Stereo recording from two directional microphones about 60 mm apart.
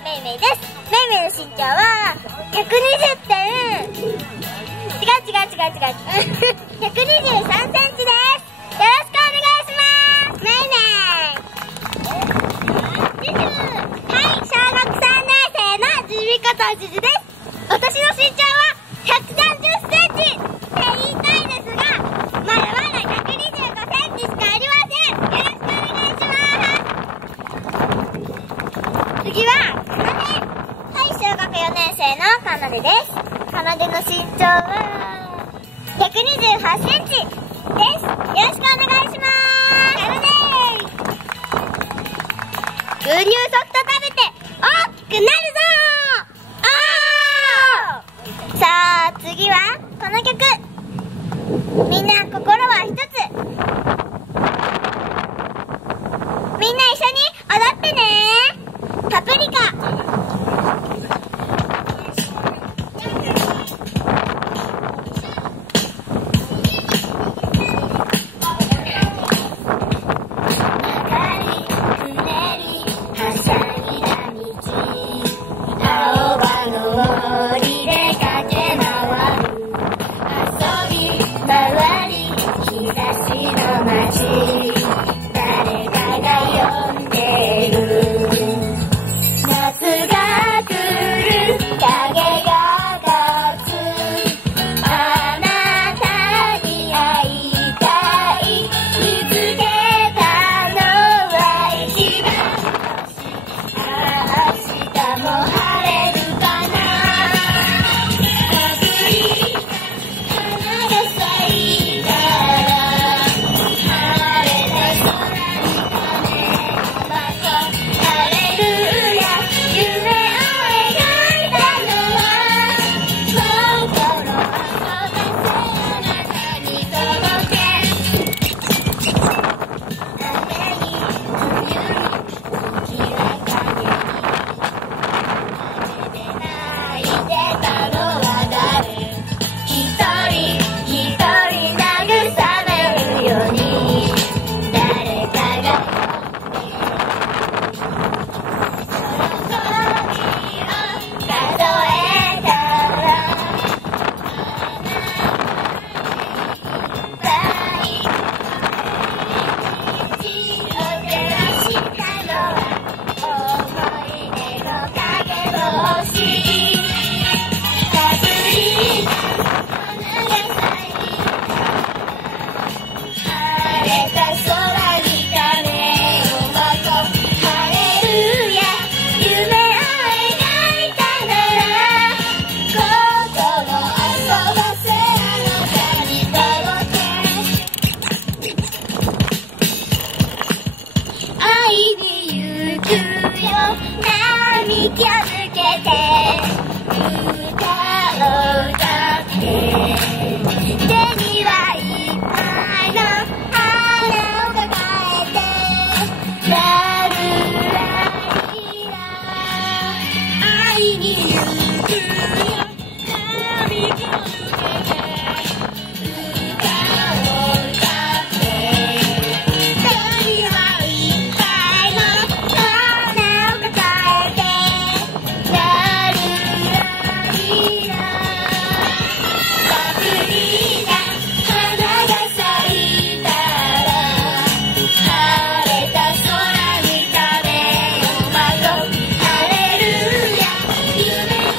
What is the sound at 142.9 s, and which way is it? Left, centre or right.
Music, left.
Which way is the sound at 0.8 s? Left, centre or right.
Right.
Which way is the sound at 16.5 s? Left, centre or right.
Left.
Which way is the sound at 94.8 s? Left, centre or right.
Left.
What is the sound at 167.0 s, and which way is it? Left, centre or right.
Music, centre.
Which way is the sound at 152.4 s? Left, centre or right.
Left.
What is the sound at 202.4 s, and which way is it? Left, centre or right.
Child singing, left.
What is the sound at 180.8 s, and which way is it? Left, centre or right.
Music, centre.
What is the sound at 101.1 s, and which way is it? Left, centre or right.
Music, left.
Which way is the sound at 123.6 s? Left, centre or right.
Left.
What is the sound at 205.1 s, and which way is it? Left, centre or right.
Music, left.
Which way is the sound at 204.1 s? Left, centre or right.
Left.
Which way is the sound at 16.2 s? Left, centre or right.
Centre.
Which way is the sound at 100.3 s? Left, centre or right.
Left.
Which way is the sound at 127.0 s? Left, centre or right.
Right.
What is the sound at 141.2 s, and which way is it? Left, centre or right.
Music, left.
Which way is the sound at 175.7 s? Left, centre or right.
Left.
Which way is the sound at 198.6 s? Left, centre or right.
Left.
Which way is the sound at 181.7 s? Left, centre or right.
Left.